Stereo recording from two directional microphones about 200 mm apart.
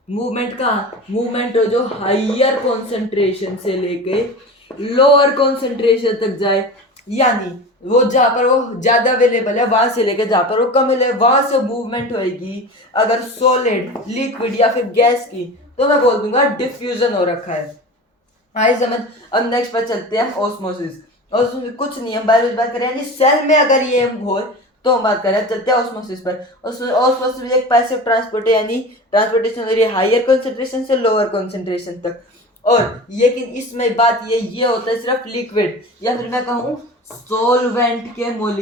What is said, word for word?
Movement का movement जो higher concentration से लेके लोअर कॉन्सेंट्रेशन तक जाए, यानी वो जहाँ पर वो ज़्यादा अवेलेबल है वहाँ से लेकर जहाँ पर वो कम है वहाँ से मूवमेंट होएगी। अगर सॉलिड, लिक्विड या फिर गैस की, तो मैं बोल दूंगा डिफ्यूजन हो रखा है। आइए समझ। अब नेक्स्ट पर चलते हैं ऑस्मोसिस। ऑस्मोसिस कुछ नहीं है, बायोलॉजी बात करें यानी सेल में अगर ये हो तो हम बात करें। चलते हैं ऑस्मोसिस पर। ऑस्मोसिस एक पैसिव ट्रांसपोर्ट है, यानी ट्रांसपोर्टेशन हो रही है हायर कॉन्सेंट्रेशन से लोअर कॉन्सेंट्रेशन तक। और लेकिन इसमें बात ये ये होता है सिर्फ लिक्विड या फिर मैं कहूँ सॉल्वेंट के मोलिक्यूल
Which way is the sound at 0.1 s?
30° left (ahead or behind).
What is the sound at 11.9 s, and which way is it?
A man's voice, 25° left (ahead or behind).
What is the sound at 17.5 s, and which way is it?
A man's voice, 40° left (ahead or behind).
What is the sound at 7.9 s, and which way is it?
A man's voice, 35° left (ahead or behind).